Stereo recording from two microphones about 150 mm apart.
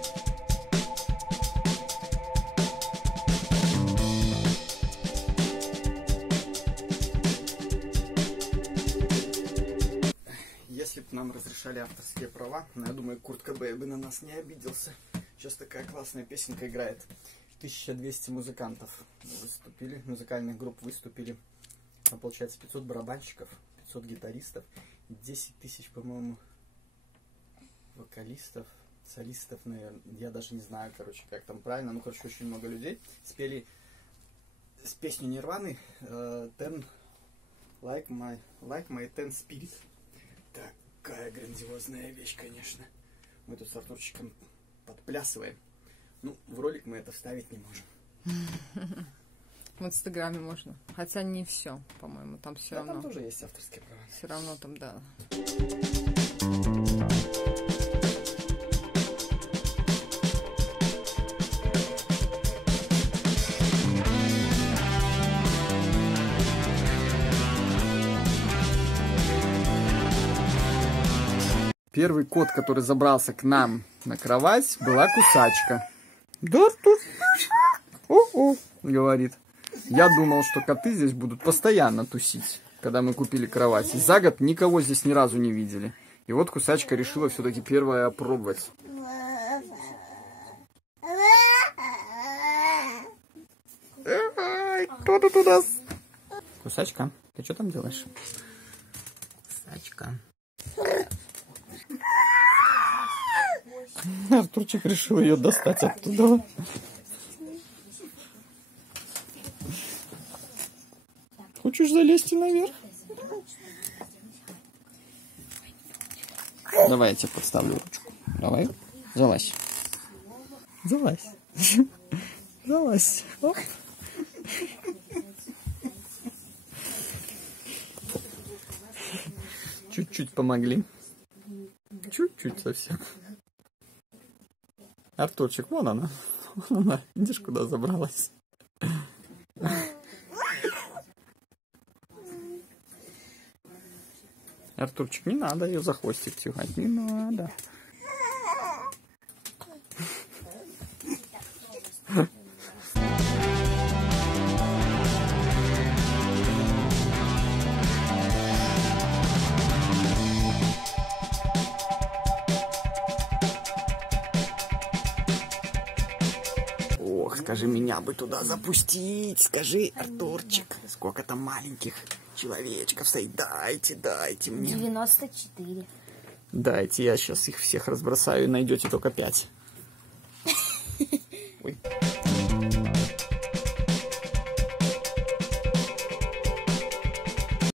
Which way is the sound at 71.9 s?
20° right (ahead or behind).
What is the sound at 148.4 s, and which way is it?
Baby cry, 30° left (ahead or behind).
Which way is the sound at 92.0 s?
50° left (ahead or behind).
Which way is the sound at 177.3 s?
10° right (ahead or behind).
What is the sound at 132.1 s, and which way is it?
Speech, 15° right (ahead or behind).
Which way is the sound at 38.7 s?
10° right (ahead or behind).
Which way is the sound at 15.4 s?
Centre (ahead or behind).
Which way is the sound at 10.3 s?
90° right.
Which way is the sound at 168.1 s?
35° right (ahead or behind).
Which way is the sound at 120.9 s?
85° left.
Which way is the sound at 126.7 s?
60° left (ahead or behind).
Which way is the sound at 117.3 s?
50° left (ahead or behind).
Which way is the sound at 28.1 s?
20° right (ahead or behind).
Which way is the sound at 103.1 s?
Centre (ahead or behind).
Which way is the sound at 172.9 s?
20° right (ahead or behind).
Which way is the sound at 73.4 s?
Centre (ahead or behind).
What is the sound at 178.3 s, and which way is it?
Speech, 35° right (ahead or behind).